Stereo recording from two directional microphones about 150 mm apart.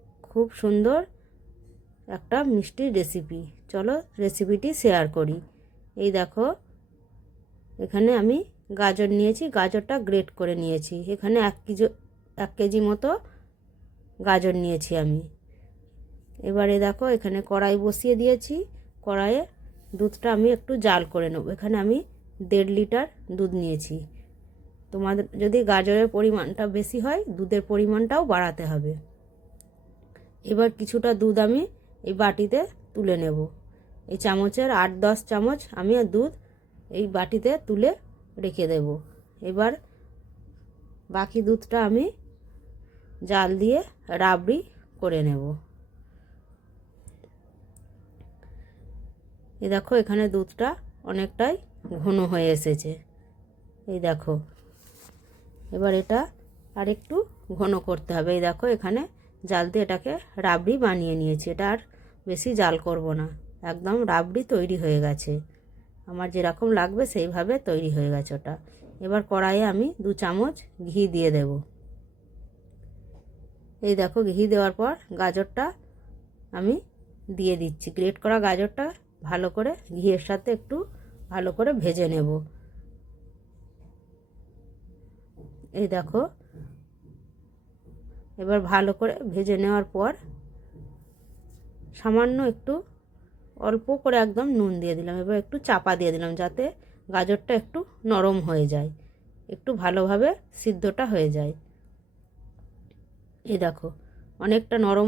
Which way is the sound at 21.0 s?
10° right (ahead or behind).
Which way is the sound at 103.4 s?
10° right (ahead or behind).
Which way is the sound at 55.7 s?
25° right (ahead or behind).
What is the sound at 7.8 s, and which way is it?
A woman's voice, 15° right (ahead or behind).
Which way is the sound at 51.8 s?
Centre (ahead or behind).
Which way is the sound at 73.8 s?
15° right (ahead or behind).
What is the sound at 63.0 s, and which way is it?
A woman's voice, 10° right (ahead or behind).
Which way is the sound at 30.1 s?
15° right (ahead or behind).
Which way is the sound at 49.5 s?
15° right (ahead or behind).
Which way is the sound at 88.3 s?
15° right (ahead or behind).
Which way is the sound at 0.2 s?
10° right (ahead or behind).